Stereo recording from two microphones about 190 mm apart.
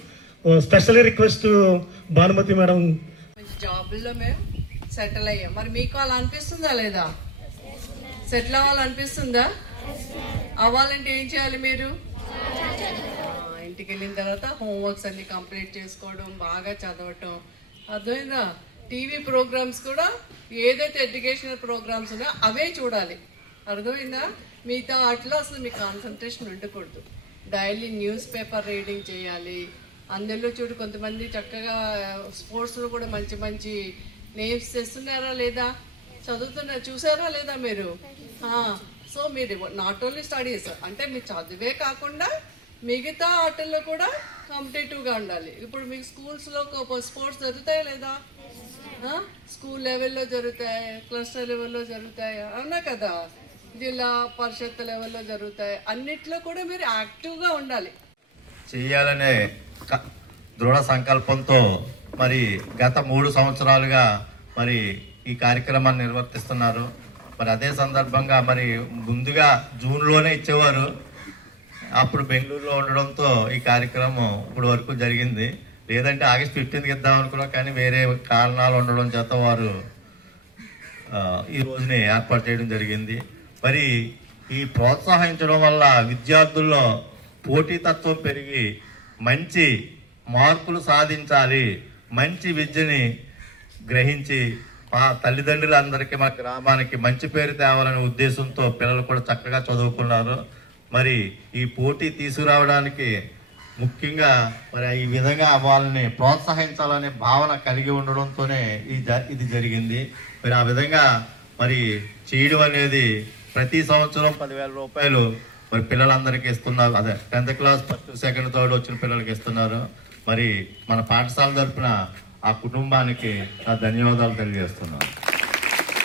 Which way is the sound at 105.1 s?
40° right (ahead or behind).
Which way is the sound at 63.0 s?
60° right (ahead or behind).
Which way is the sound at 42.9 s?
55° right (ahead or behind).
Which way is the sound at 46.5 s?
55° right (ahead or behind).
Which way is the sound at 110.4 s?
65° right (ahead or behind).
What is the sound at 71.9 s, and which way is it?
A man's voice, 60° right (ahead or behind).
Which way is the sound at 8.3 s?
60° right (ahead or behind).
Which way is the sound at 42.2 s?
55° right (ahead or behind).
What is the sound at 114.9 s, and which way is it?
A man's voice, 65° right (ahead or behind).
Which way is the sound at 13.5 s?
50° right (ahead or behind).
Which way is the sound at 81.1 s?
60° right (ahead or behind).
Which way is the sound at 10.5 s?
55° right (ahead or behind).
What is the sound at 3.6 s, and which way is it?
A woman's voice, 55° right (ahead or behind).